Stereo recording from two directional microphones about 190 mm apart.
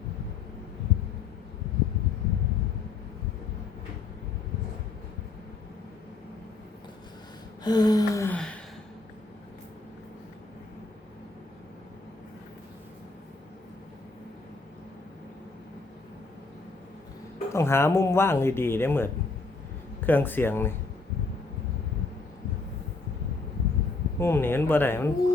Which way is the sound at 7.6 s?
20° left (ahead or behind).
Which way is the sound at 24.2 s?
10° left (ahead or behind).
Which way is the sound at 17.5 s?
15° left (ahead or behind).